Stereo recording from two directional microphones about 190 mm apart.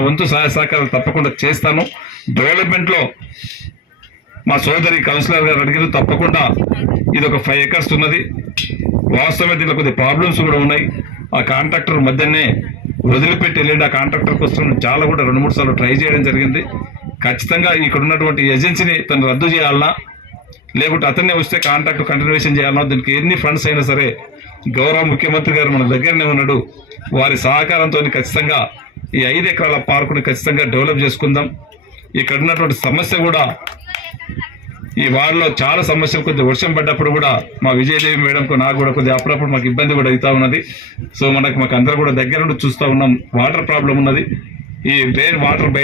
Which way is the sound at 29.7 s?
50° left (ahead or behind).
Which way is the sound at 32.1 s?
55° left (ahead or behind).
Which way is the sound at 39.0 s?
45° left (ahead or behind).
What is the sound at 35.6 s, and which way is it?
A man's voice, 50° left (ahead or behind).